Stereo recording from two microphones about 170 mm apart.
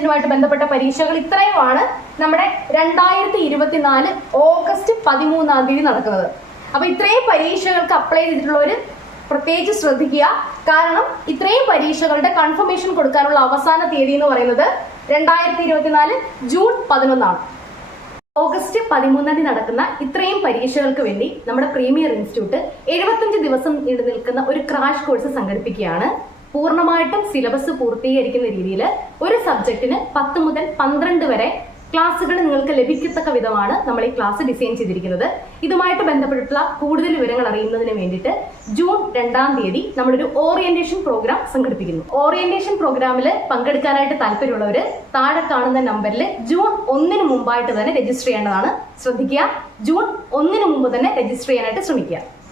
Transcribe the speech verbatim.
ുമായിട്ട് ബന്ധപ്പെട്ട പരീക്ഷകൾ ഇത്രയുമാണ് നമ്മുടെ രണ്ടായിരത്തി ഇരുപത്തിനാല് ഓഗസ്റ്റ് പതിമൂന്നാം തീയതി നടക്കുന്നത്. അപ്പൊ ഇത്രയും പരീക്ഷകൾക്ക് അപ്ലൈ ചെയ്തിട്ടുള്ളവർ പ്രത്യേകിച്ച് ശ്രദ്ധിക്കുക. കാരണം ഇത്രയും പരീക്ഷകളുടെ കൺഫർമേഷൻ കൊടുക്കാനുള്ള അവസാന തീയതി എന്ന് പറയുന്നത് രണ്ടായിരത്തി ഇരുപത്തിനാല് ജൂൺ പതിനൊന്നാണ്. ഓഗസ്റ്റ് പതിമൂന്നാം തീയതി നടക്കുന്ന ഇത്രയും പരീക്ഷകൾക്ക് വേണ്ടി നമ്മുടെ പ്രീമിയർ ഇൻസ്റ്റിറ്റ്യൂട്ട് എഴുപത്തഞ്ച് ദിവസം നീണ്ടു നിൽക്കുന്ന ഒരു ക്രാഷ് കോഴ്സ് സംഘടിപ്പിക്കുകയാണ്. പൂർണ്ണമായിട്ടും സിലബസ് പൂർത്തീകരിക്കുന്ന രീതിയിൽ ഒരു സബ്ജക്റ്റിന് പത്ത് മുതൽ പന്ത്രണ്ട് വരെ ക്ലാസ്സുകൾ നിങ്ങൾക്ക് ലഭിക്കത്തക്ക വിധമാണ് നമ്മൾ ഈ ക്ലാസ് ഡിസൈൻ ചെയ്തിരിക്കുന്നത്. ഇതുമായിട്ട് ബന്ധപ്പെട്ടിട്ടുള്ള കൂടുതൽ വിവരങ്ങൾ അറിയുന്നതിന് വേണ്ടിയിട്ട് ജൂൺ രണ്ടാം തീയതി നമ്മളൊരു ഓറിയന്റേഷൻ പ്രോഗ്രാം സംഘടിപ്പിക്കുന്നു. ഓറിയന്റേഷൻ പ്രോഗ്രാമിൽ പങ്കെടുക്കാനായിട്ട് താല്പര്യമുള്ളവർ താഴെ കാണുന്ന നമ്പറിൽ ജൂൺ ഒന്നിന് മുമ്പായിട്ട് തന്നെ രജിസ്റ്റർ ചെയ്യേണ്ടതാണ്. ശ്രദ്ധിക്കുക, ജൂൺ ഒന്നിന് മുമ്പ് തന്നെ രജിസ്റ്റർ ചെയ്യാനായിട്ട് ശ്രമിക്കുക.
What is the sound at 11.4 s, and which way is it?
A woman's voice, 20° left (ahead or behind).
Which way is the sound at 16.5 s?
20° left (ahead or behind).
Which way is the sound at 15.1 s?
15° left (ahead or behind).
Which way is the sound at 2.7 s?
15° left (ahead or behind).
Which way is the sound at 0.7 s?
15° left (ahead or behind).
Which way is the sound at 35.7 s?
10° left (ahead or behind).